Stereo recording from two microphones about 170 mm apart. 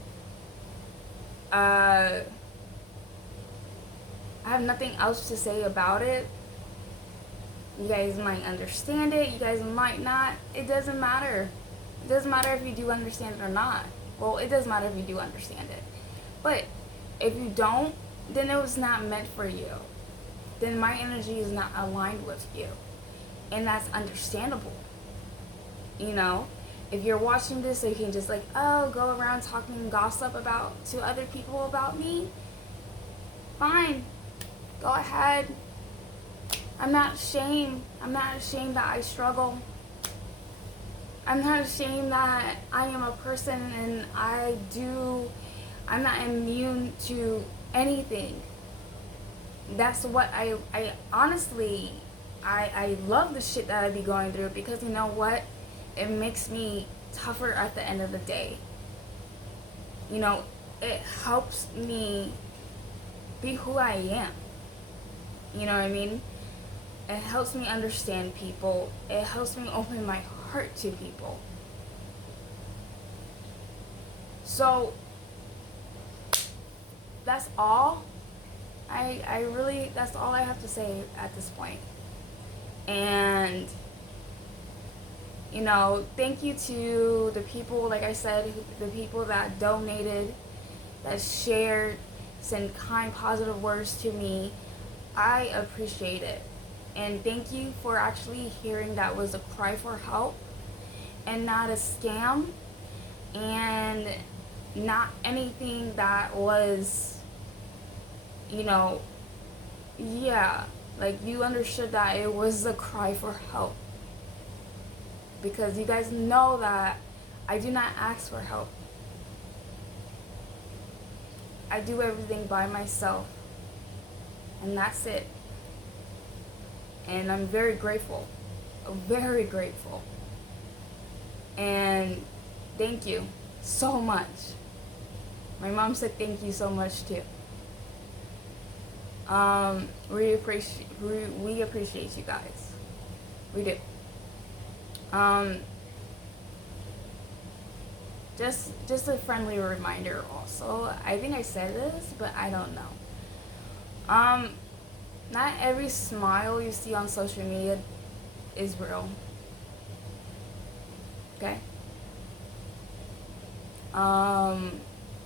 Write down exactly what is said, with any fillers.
Uh, I have nothing else to say about it. You guys might understand it, you guys might not. It doesn't matter. It doesn't matter if you do understand it or not. Well, it does matter if you do understand it. But if you don't, then it was not meant for you. Then my energy is not aligned with you. And that's understandable. You know? If you're watching this, so you can just like, oh, go around talking gossip about to other people about me, fine. Go ahead. I'm not ashamed. I'm not ashamed that I struggle. I'm not ashamed that I am a person and I do, I'm not immune to anything. That's what I, I honestly, I, I love the shit that I be going through, because you know what? It makes me tougher at the end of the day. You know, it helps me be who I am. You know what I mean? It helps me understand people. It helps me open my heart to people. So that's all. I I really that's all I have to say at this point. And you know, thank you to the people, like I said, the people that donated, that shared, sent kind, positive words to me. I appreciate it. And thank you for actually hearing that was a cry for help and not a scam and not anything that was, you know, yeah, like you understood that it was a cry for help. Because you guys know that I do not ask for help. I do everything by myself. And that's it. And I'm very grateful. Very grateful. And thank you so much. My mom said thank you so much too. Um, we appreciate we, we appreciate you guys. We do. Um, just just a friendly reminder also. I think I said this, but I don't know. Um, not every smile you see on social media is real. Okay? Um,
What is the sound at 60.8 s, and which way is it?
A woman's voice, 15° left (ahead or behind).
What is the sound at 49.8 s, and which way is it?
A woman's voice, 20° left (ahead or behind).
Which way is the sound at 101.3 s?
15° left (ahead or behind).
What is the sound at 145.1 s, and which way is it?
A woman's voice, 15° left (ahead or behind).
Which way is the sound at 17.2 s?
20° left (ahead or behind).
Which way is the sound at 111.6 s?
15° left (ahead or behind).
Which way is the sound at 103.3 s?
15° left (ahead or behind).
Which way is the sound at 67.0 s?
15° left (ahead or behind).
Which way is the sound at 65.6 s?
20° left (ahead or behind).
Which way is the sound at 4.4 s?
20° left (ahead or behind).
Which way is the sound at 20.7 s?
20° left (ahead or behind).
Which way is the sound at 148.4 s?
20° left (ahead or behind).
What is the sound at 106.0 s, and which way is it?
A woman's voice, 15° left (ahead or behind).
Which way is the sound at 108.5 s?
20° left (ahead or behind).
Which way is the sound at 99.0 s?
20° left (ahead or behind).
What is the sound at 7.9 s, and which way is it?
A woman's voice, 20° left (ahead or behind).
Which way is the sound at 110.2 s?
15° left (ahead or behind).